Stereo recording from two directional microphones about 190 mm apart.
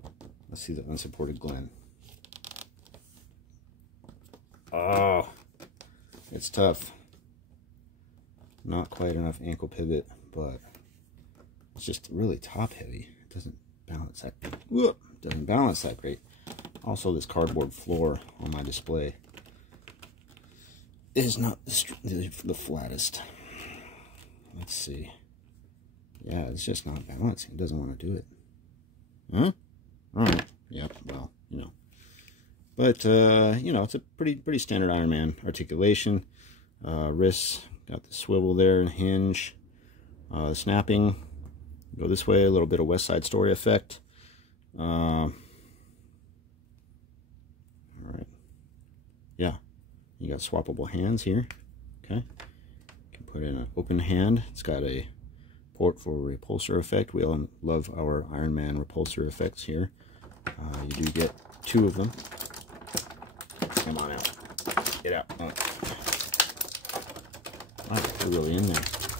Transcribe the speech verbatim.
Let's see the unsupported Glen. Oh, it's tough. Not quite enough ankle pivot, but it's just really top heavy. It doesn't balance that. Whoop, doesn't balance that great. Also, this cardboard floor on my display is not the, the flattest. Let's see. Yeah, it's just not balancing. It doesn't want to do it. Huh? Alright. Yep, well, you know. But, uh, you know, it's a pretty pretty standard Ironman articulation. Uh, wrists, got the swivel there and hinge. Uh, the snapping, go this way, a little bit of West Side Story effect. Uh, Alright. Yeah. You got swappable hands here. Okay. You can put in an open hand. It's got a port for repulsor effect. We all love our Ironman repulsor effects here. Uh, you do get two of them. Come on out. Get out. Oh. Wow, they're really in there.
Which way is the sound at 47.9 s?
35° left (ahead or behind).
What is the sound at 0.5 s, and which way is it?
Speech, 40° left (ahead or behind).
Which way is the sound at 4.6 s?
45° left (ahead or behind).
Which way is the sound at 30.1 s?
20° left (ahead or behind).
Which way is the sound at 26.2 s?
40° left (ahead or behind).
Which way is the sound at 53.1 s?
40° left (ahead or behind).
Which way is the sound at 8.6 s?
40° left (ahead or behind).